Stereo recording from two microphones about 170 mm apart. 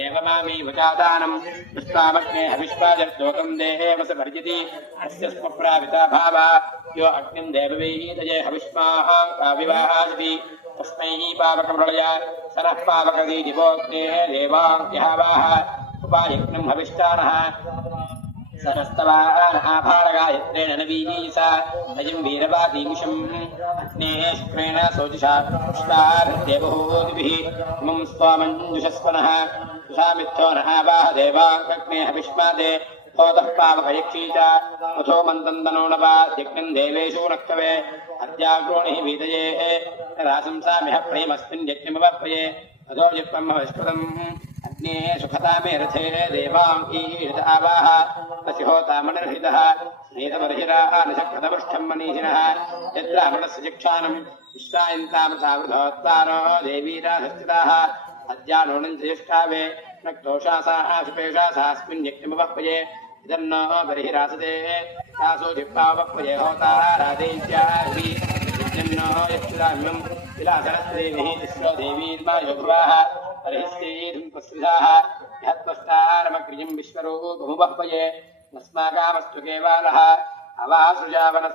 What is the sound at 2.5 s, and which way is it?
A man's voice, 45° left (ahead or behind).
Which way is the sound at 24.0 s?
45° left (ahead or behind).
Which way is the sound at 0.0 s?
40° left (ahead or behind).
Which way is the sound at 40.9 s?
45° left (ahead or behind).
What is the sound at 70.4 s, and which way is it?
A man's voice, 45° left (ahead or behind).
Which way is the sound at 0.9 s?
20° left (ahead or behind).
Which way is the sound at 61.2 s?
45° left (ahead or behind).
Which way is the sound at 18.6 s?
35° left (ahead or behind).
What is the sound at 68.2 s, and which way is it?
Vehicle, 60° right (ahead or behind).